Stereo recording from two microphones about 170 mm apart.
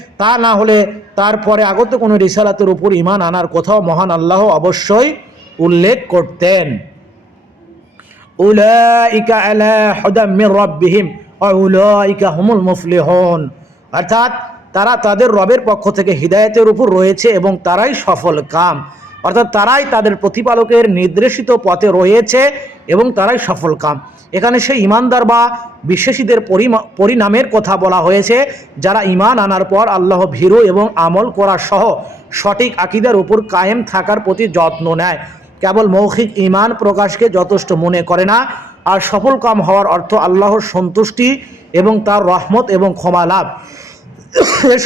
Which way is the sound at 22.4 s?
10° right (ahead or behind).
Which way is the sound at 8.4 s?
15° right (ahead or behind).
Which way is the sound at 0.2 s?
25° right (ahead or behind).